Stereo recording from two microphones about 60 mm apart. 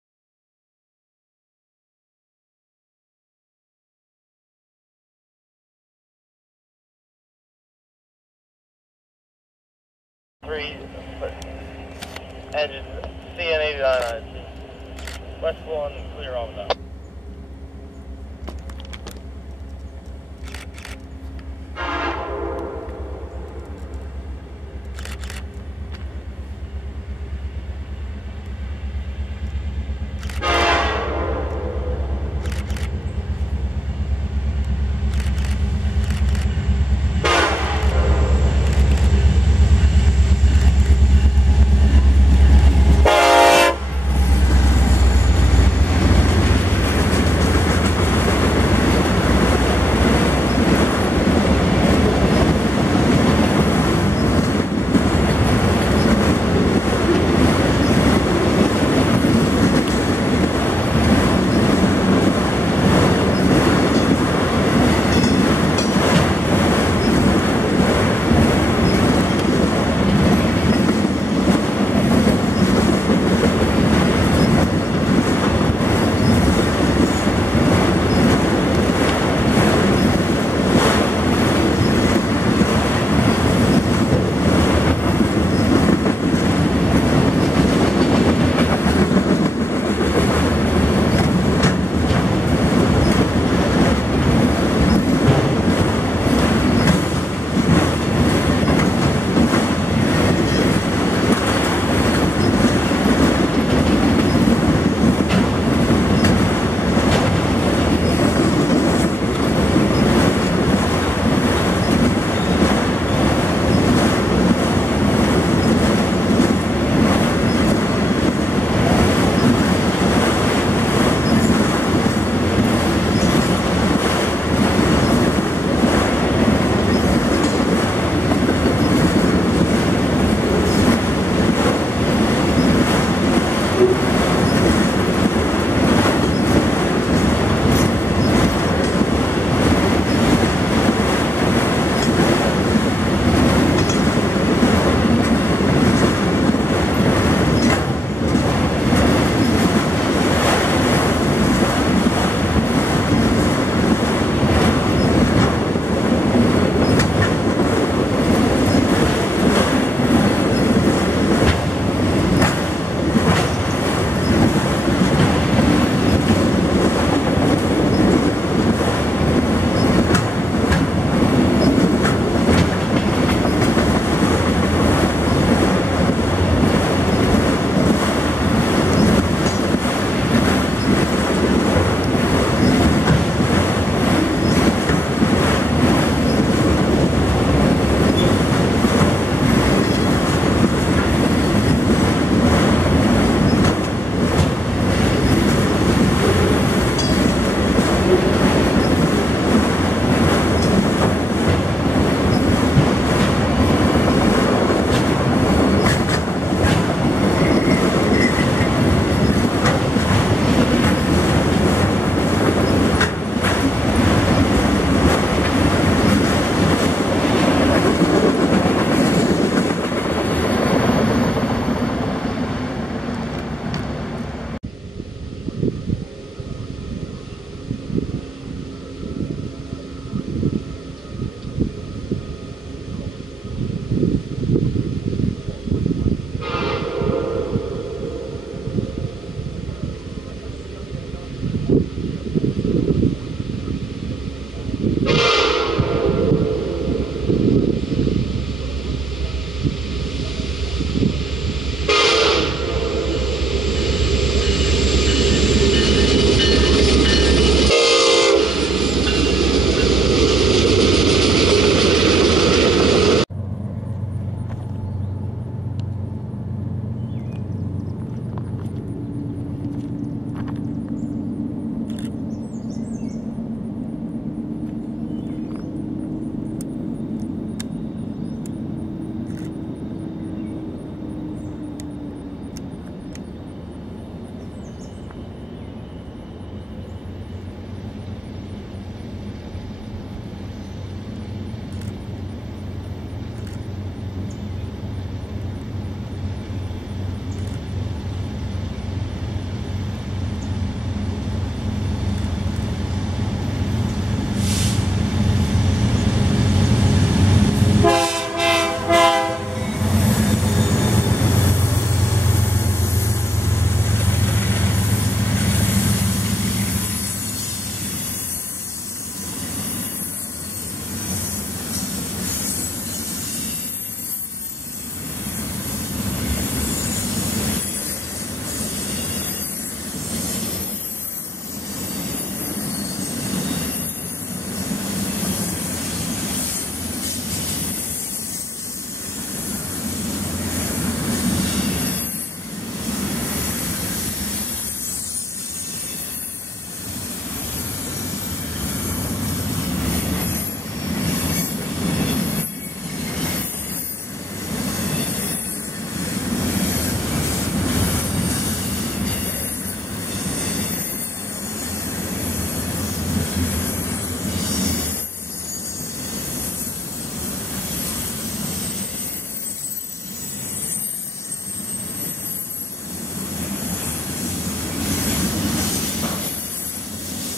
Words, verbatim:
Three, engine C N eighty-nine, West one, clear all the time.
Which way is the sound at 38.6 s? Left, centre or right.
Centre.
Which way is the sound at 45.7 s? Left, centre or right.
Left.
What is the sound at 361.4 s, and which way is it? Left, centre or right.
Vehicle, left.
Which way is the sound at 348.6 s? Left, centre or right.
Left.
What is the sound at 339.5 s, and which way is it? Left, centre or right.
Train, left.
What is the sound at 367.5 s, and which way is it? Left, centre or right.
Vehicle, left.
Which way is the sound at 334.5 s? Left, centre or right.
Left.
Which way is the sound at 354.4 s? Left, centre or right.
Left.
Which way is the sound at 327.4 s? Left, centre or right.
Left.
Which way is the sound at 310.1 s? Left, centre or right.
Centre.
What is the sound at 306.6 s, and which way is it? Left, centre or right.
Vehicle, right.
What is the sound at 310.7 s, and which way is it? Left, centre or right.
Train, left.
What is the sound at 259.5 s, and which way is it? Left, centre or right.
Vehicle, centre.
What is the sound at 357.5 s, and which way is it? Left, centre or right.
Train, left.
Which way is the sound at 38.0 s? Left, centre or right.
Right.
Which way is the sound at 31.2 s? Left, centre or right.
Right.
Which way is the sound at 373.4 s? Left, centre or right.
Left.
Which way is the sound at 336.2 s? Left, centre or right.
Left.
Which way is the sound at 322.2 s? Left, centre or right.
Left.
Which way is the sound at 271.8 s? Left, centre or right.
Right.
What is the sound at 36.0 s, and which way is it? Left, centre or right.
Vehicle, centre.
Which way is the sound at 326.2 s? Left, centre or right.
Left.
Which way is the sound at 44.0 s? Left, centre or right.
Left.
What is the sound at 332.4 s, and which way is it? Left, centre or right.
Train, left.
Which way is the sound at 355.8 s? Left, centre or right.
Left.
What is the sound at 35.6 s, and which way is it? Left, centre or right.
Vehicle, right.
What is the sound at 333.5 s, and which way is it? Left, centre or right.
Train, left.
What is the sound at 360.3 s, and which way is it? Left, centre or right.
Train, left.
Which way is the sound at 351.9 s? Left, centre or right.
Left.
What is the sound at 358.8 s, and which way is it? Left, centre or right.
Train, left.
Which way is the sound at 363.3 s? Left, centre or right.
Left.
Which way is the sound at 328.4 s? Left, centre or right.
Left.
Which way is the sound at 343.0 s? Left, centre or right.
Left.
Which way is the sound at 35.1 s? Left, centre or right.
Centre.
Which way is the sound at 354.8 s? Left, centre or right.
Left.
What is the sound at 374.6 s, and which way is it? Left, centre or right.
Train, left.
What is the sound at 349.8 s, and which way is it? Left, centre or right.
Train, left.